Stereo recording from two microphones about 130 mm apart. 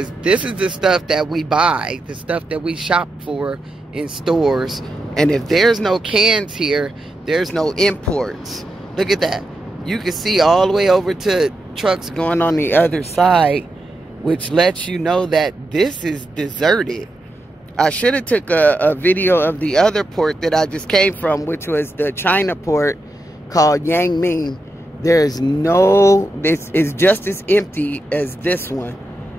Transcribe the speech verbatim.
This is the stuff that we buy, the stuff that we shop for in stores. And if there's no cans here, there's no imports. Look at that. You can see all the way over to trucks going on the other side, which lets you know that this is deserted. I should have took a, a video of the other port that I just came from, which was the China port called Yangming. There's no, it's, it's just as empty as this one.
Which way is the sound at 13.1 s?
Centre (ahead or behind).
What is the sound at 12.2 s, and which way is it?
Speech, 10° left (ahead or behind).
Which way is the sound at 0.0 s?
10° right (ahead or behind).